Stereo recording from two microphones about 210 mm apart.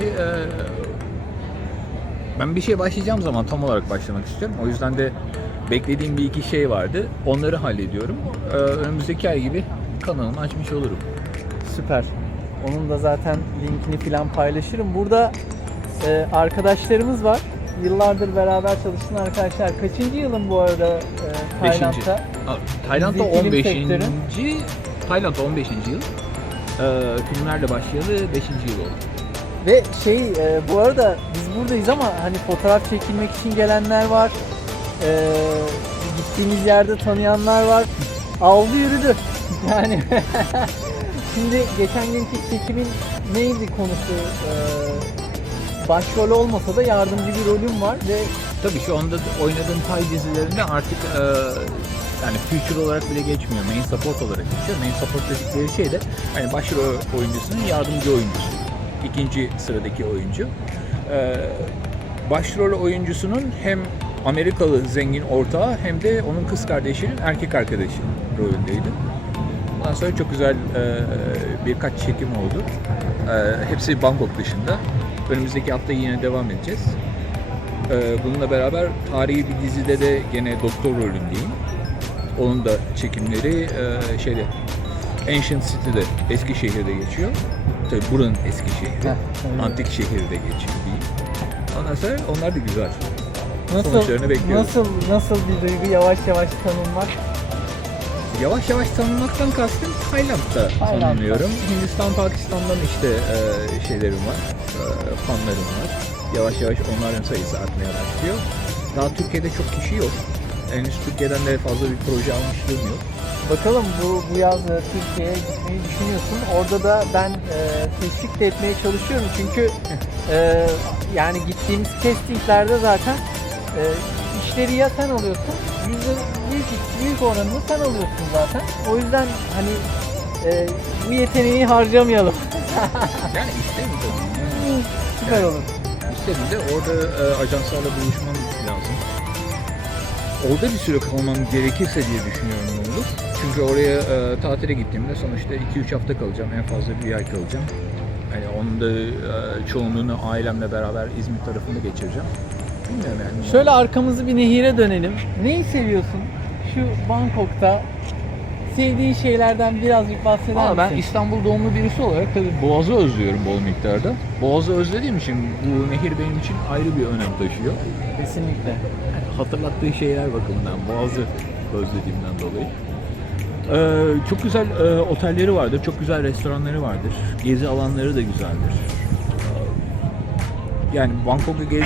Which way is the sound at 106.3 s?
Centre (ahead or behind).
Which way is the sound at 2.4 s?
Centre (ahead or behind).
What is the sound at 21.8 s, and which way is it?
Speech, centre (ahead or behind).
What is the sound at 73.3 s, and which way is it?
Speech, centre (ahead or behind).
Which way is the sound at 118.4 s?
15° right (ahead or behind).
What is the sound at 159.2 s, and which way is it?
Speech, 25° right (ahead or behind).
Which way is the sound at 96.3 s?
15° right (ahead or behind).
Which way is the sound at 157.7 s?
25° right (ahead or behind).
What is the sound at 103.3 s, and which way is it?
Speech, centre (ahead or behind).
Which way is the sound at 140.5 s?
Centre (ahead or behind).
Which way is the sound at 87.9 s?
Centre (ahead or behind).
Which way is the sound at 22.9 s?
5° left (ahead or behind).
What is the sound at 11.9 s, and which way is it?
Speech, 15° right (ahead or behind).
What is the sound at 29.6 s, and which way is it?
Speech, 15° right (ahead or behind).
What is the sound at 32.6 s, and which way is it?
Speech, 15° right (ahead or behind).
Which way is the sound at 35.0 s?
Centre (ahead or behind).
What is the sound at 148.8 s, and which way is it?
Speech, 5° left (ahead or behind).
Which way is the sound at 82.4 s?
Centre (ahead or behind).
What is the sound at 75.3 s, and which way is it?
Speech, centre (ahead or behind).